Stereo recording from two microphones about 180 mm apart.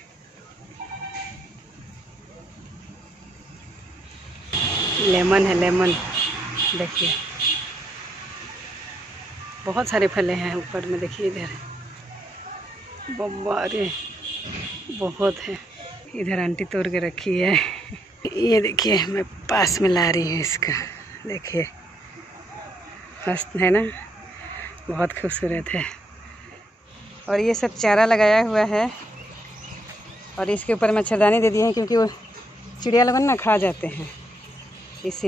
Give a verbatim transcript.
Lemon है, lemon देखिए बहुत सारे फले हैं ऊपर में। देखिए इधर बम्बारे बहुत है। इधर आंटी तोड़ के रखी है। ये देखिए मैं पास में ला रही हूँ इसका, देखिए मस्त है ना, बहुत खूबसूरत है। और ये सब चारा लगाया हुआ है और इसके ऊपर मच्छरदानी दे दी है क्योंकि वो चिड़िया लोग ना खा जाते हैं इसीलिए।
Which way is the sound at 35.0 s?
Centre (ahead or behind).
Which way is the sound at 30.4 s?
5° left (ahead or behind).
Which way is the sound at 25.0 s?
10° left (ahead or behind).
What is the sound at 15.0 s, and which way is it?
Speech, 10° right (ahead or behind).